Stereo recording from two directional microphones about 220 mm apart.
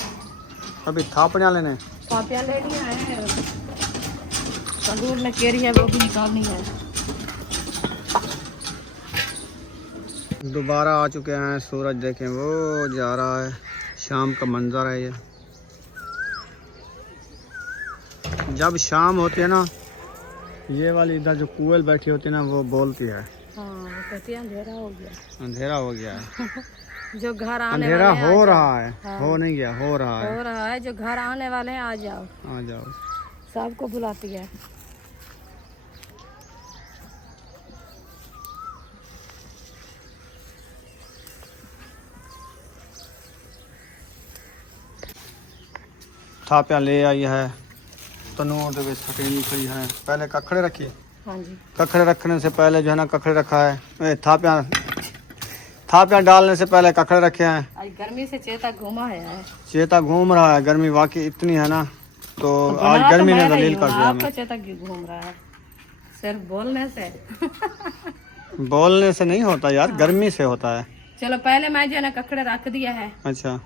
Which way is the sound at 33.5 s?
10° right (ahead or behind).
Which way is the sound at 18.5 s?
Centre (ahead or behind).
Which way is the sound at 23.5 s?
Centre (ahead or behind).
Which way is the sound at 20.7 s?
20° left (ahead or behind).